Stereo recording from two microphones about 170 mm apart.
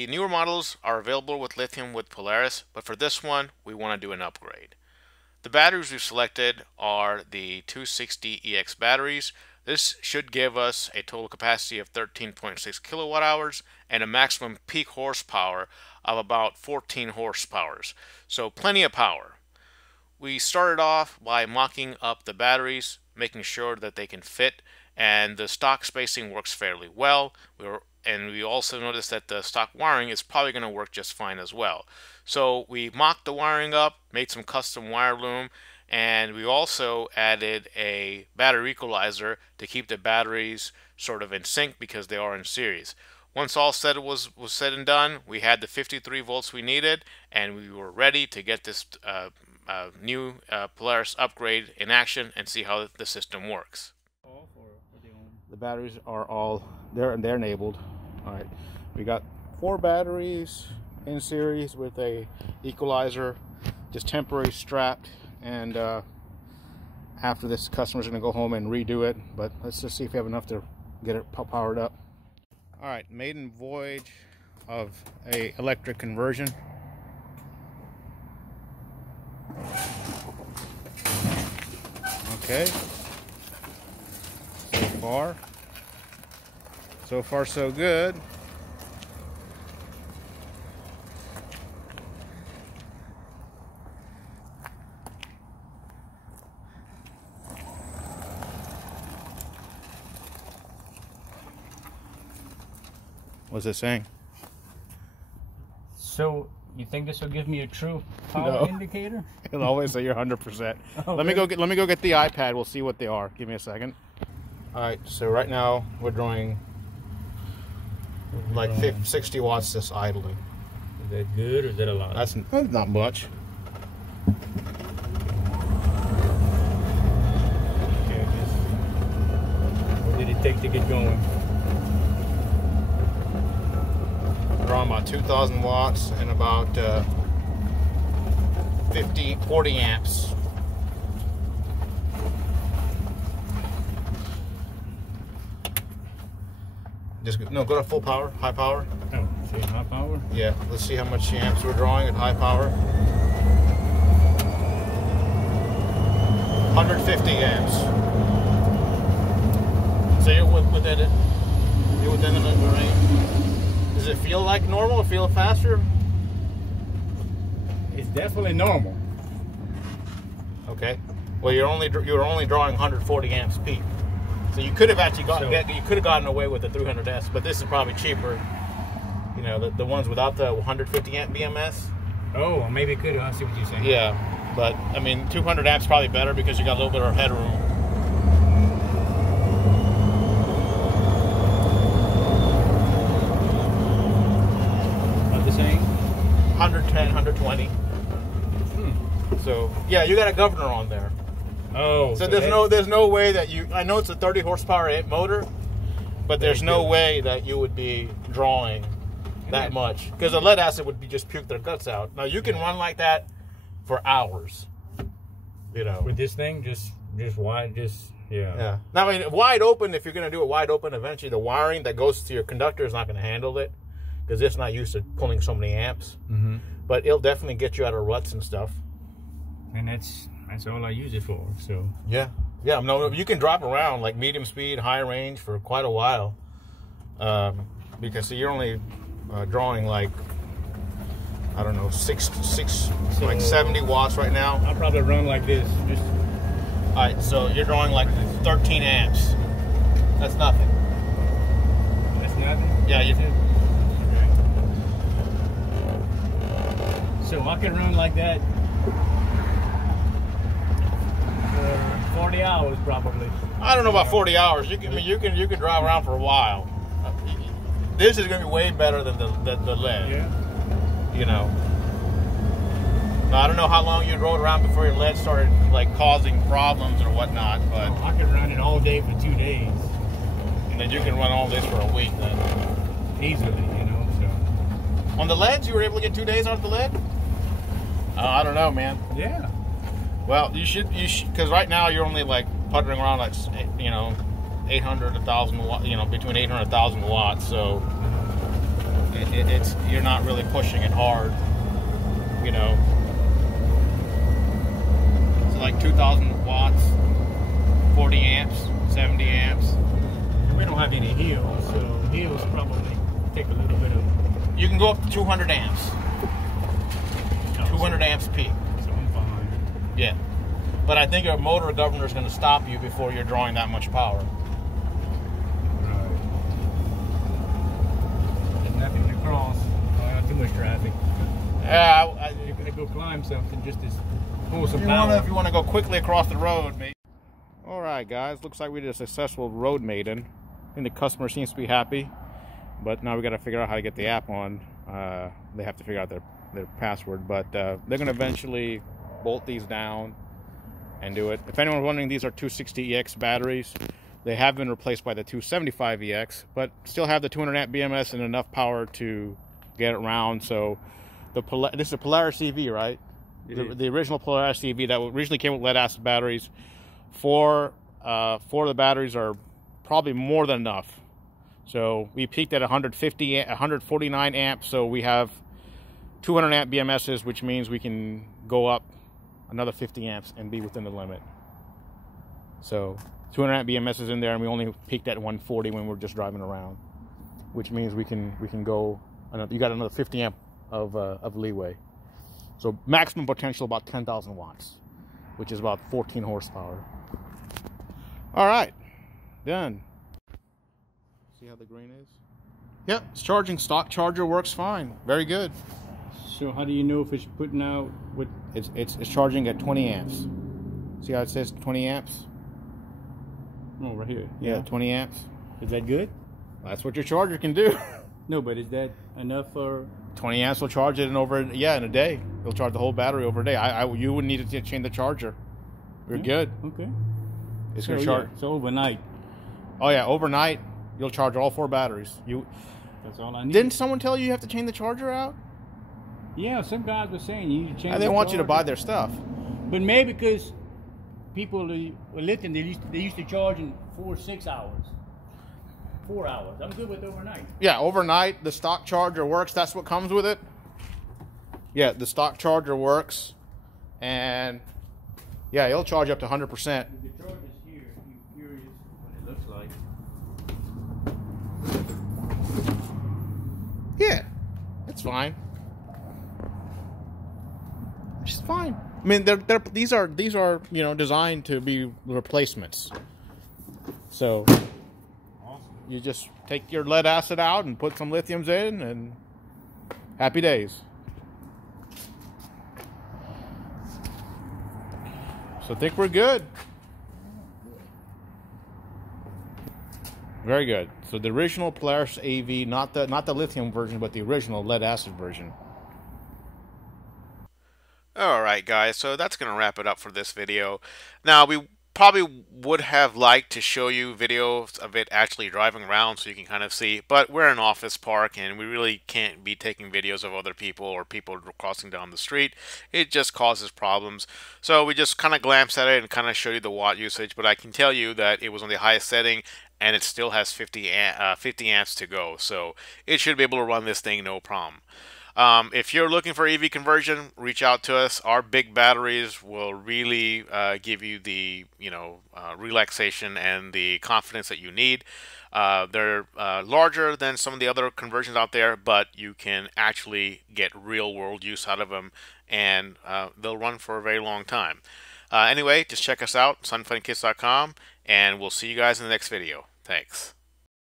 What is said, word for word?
The newer models are available with lithium with Polaris, but for this one, we want to do an upgrade. The batteries we've selected are the two sixty E X batteries. This should give us a total capacity of thirteen point six kilowatt hours and a maximum peak horsepower of about fourteen horsepower. So plenty of power. We started off by mocking up the batteries, making sure that they can fit, and the stock spacing works fairly well. We were, and we also noticed that the stock wiring is probably going to work just fine as well. So we mocked the wiring up, made some custom wire loom, and we also added a battery equalizer to keep the batteries sort of in sync because they are in series. Once all said was was said and done, we had the fifty-three volts we needed, and we were ready to get this uh, uh, new uh, Polaris upgrade in action and see how the system works. The batteries are all they're they're enabled. All right, we got four batteries in series with a equalizer, just temporary strapped, and uh, after this, customer's going to go home and redo it. But let's just see if we have enough to get it powered up. All right, maiden voyage of a electric conversion. Okay, so far, so far so good. What's it saying? So, you think this will give me a true power no. indicator? It'll always say you're one hundred percent. Okay. Let me go get let me go get the iPad. We'll see what they are. Give me a second. All right. So right now we're drawing like fifty, sixty watts just idling. Is that good or is that a lot? That's, that's not much. Okay, just, what did it take to get going? Drawing about two thousand watts and about uh, fifty, forty amps. Just no, go to full power, high power. Oh, see high power? Yeah, let's see how much amps we're drawing at high power. one hundred fifty amps. So you're within it. You're within the range. Does it feel like normal or feel faster? It's definitely normal. Okay. Well, you're only you're only drawing one hundred forty amps peak, so you could have actually got so, you could have gotten away with the three hundred S, but this is probably cheaper. You know, the the ones without the one hundred fifty amp B M S. Oh, maybe it could. I see what you're saying. Yeah, but I mean, two hundred amps probably better because you got a little bit of headroom. one ten, one twenty. Hmm. So yeah, you got a governor on there. Oh. So, so there's no there's no way that you. I know it's a thirty horsepower motor, but there's no way that you would be drawing that much because the lead acid would be just puke their guts out. Now you can run like that for hours. You know. With this thing, just just wide, just yeah. Yeah. Now I mean, wide open. If you're going to do it wide open, eventually the wiring that goes to your conductor is not going to handle it. Because it's not used to pulling so many amps, mm-hmm. but it'll definitely get you out of ruts and stuff. And that's that's all I use it for. So yeah, yeah. No, you can drop around like medium speed, high range for quite a while, um, because so you're only uh, drawing like I don't know six six so like seventy watts right now. I'll probably run like this. Just all right. So you're drawing like thirteen amps. That's nothing. That's nothing. Yeah, you. So I can run like that for forty hours probably. I don't know about forty hours. You can, I mean, you can you can drive around for a while. Uh, this is going to be way better than the, the, the lead. Yeah. You know. Now, I don't know how long you rode around before your lead started like causing problems or whatnot, but oh, I could run it all day for two days. And then you can run all this for a week then. Easily, you know. So on the leads, you were able to get two days out of the lead? Uh, I don't know, man. Yeah. Well, you should, you should, because right now you're only like puttering around like, you know, eight hundred, one thousand, you know, between eight hundred and one thousand watts. So it, it, it's, you're not really pushing it hard, you know. So like two thousand watts, forty amps, seventy amps. And we don't have any heels, so heels probably take a little bit of. You can go up to two hundred amps. Oh, two hundred so, amps peak. So I'm fine. Yeah. But I think a motor governor is going to stop you before you're drawing that much power. Right. There's nothing to cross. Uh, too much traffic. Yeah. I, I, you're going to go climb something just to pull some power. Wanna, if you want to go quickly across the road, maybe. All right, guys. Looks like we did a successful road maiden. I think the customer seems to be happy. But now we got to figure out how to get the app on. Uh, they have to figure out their, their password. But uh, they're going to eventually bolt these down and do it. If anyone's wondering, these are two sixty E X batteries. They have been replaced by the two seventy-five E X, but still have the two hundred amp B M S and enough power to get it around. So the Pol this is a Polaris E V, right? The, the original Polaris E V that originally came with lead acid batteries. Four, uh, four of the batteries are probably more than enough. So we peaked at one hundred fifty, one hundred forty-nine amps. So we have two hundred amp B M Ss, which means we can go up another fifty amps and be within the limit. So two hundred amp B M S is in there, and we only peaked at one forty when we're just driving around, which means we can we can go another, you got another fifty amp of uh, of leeway. So maximum potential about ten thousand watts, which is about fourteen horsepower. All right, done. See how the green is? Yep, it's charging. Stock charger works fine. Very good. So how do you know if it's putting out what? It's, it's, it's charging at twenty amps. See how it says twenty amps? Oh, right here. Yeah, yeah, twenty amps. Is that good? Well, that's what your charger can do. No, but is that enough for? twenty amps will charge it in over, yeah, in a day. It'll charge the whole battery over a day. I, I you wouldn't need to change the charger. You're yeah. good. Okay. It's so, gonna charge. Yeah. So overnight. Oh yeah, overnight you'll charge all four batteries. You. That's all I need. Didn't someone tell you you have to change the charger out? Yeah, some guys were saying you need to change. And they the want charger. You to buy their stuff. But maybe because people were lithium, they used to, they used to charge in four, six hours. Four hours. I'm good with overnight. Yeah, overnight the stock charger works. That's what comes with it. Yeah, the stock charger works, and yeah, it'll charge up to one hundred percent. The charger's here. I'm curious what it looks like. Yeah, it's fine. It's fine. I mean, they're, they're these are these are you know designed to be replacements. So awesome. You just take your lead acid out and put some lithiums in, and happy days. So I think we're good. Very good. So the original Polaris A V, not the not the lithium version, but the original lead acid version. Alright guys, so that's going to wrap it up for this video. Now we probably would have liked to show you videos of it actually driving around so you can kind of see, but we're in an office park and we really can't be taking videos of other people or people crossing down the street. It just causes problems. So we just kind of glanced at it and kind of showed you the watt usage, but I can tell you that it was on the highest setting and it still has fifty, uh, fifty amps to go. So it should be able to run this thing no problem. Um, if you're looking for E V conversion, reach out to us. Our big batteries will really uh, give you the you know uh, relaxation and the confidence that you need. Uh, they're uh, larger than some of the other conversions out there, but you can actually get real world use out of them, and uh, they'll run for a very long time. Uh, anyway, just check us out, sun fun kits dot com, and we'll see you guys in the next video. Thanks.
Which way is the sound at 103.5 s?
Centre (ahead or behind).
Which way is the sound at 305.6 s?
5° left (ahead or behind).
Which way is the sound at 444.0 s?
25° right (ahead or behind).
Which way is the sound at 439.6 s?
40° right (ahead or behind).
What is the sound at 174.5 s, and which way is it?
Speech, centre (ahead or behind).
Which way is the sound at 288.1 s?
Centre (ahead or behind).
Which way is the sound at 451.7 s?
5° left (ahead or behind).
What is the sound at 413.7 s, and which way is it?
A man's voice, 35° right (ahead or behind).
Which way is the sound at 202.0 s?
5° left (ahead or behind).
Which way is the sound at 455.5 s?
10° right (ahead or behind).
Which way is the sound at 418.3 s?
35° right (ahead or behind).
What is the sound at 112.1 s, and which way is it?
Speech, 10° left (ahead or behind).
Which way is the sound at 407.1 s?
35° right (ahead or behind).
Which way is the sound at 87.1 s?
Centre (ahead or behind).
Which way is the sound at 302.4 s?
5° left (ahead or behind).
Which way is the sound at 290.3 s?
5° left (ahead or behind).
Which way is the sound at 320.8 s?
10° left (ahead or behind).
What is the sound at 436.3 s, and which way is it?
Speech, 35° right (ahead or behind).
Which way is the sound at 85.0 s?
Centre (ahead or behind).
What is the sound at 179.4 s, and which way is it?
Speech, 10° left (ahead or behind).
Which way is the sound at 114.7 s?
30° left (ahead or behind).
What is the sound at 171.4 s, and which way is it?
Speech, centre (ahead or behind).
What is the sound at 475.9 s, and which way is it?
Speech, 25° left (ahead or behind).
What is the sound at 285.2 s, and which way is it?
Speech, 15° left (ahead or behind).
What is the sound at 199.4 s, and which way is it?
Speech, 10° left (ahead or behind).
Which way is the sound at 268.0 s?
5° left (ahead or behind).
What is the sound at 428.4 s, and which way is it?
A man's voice, 30° right (ahead or behind).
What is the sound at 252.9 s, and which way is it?
Speech, 5° right (ahead or behind).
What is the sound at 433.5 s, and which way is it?
Speech, centre (ahead or behind).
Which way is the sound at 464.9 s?
Centre (ahead or behind).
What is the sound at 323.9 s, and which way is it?
Speech, 15° left (ahead or behind).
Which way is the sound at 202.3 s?
15° left (ahead or behind).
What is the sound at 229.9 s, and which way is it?
Speech, 90° left.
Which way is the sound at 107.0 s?
40° right (ahead or behind).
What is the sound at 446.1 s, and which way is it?
Speech, 45° right (ahead or behind).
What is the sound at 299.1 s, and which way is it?
Speech, centre (ahead or behind).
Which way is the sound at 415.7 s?
45° right (ahead or behind).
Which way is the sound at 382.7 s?
10° left (ahead or behind).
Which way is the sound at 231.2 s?
70° left (ahead or behind).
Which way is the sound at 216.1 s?
65° left (ahead or behind).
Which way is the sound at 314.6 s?
10° left (ahead or behind).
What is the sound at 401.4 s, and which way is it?
Speech, 10° left (ahead or behind).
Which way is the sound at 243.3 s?
Centre (ahead or behind).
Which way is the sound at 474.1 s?
35° left (ahead or behind).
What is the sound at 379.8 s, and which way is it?
Speech, 15° left (ahead or behind).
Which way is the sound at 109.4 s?
10° left (ahead or behind).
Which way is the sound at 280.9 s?
5° left (ahead or behind).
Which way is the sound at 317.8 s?
10° left (ahead or behind).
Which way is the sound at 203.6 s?
15° left (ahead or behind).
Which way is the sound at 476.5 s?
10° left (ahead or behind).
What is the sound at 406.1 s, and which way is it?
Speech, 45° right (ahead or behind).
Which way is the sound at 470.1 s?
30° left (ahead or behind).